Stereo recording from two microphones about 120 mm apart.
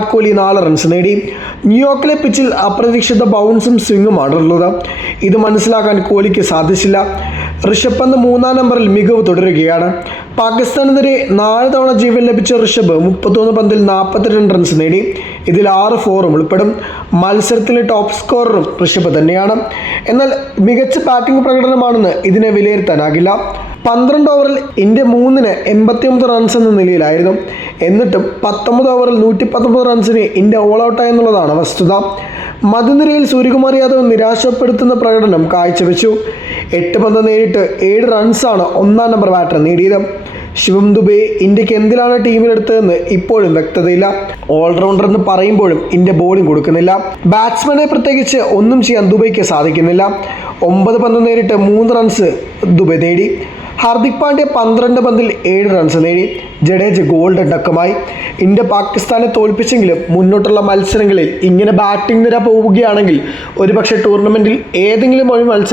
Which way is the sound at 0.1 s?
25° left (ahead or behind).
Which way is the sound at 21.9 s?
30° left (ahead or behind).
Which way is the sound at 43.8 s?
25° left (ahead or behind).